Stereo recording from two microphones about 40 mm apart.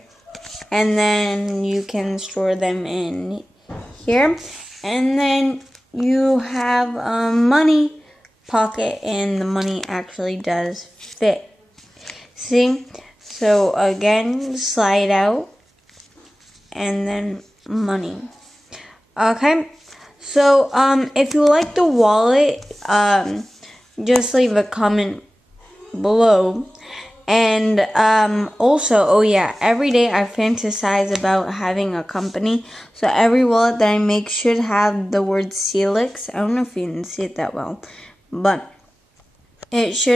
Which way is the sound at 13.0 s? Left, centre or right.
Centre.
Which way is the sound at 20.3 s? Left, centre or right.
Centre.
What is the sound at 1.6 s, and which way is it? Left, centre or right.
A woman's voice, centre.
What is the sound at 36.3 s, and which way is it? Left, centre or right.
Speech, centre.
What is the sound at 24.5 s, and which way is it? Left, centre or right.
Speech, centre.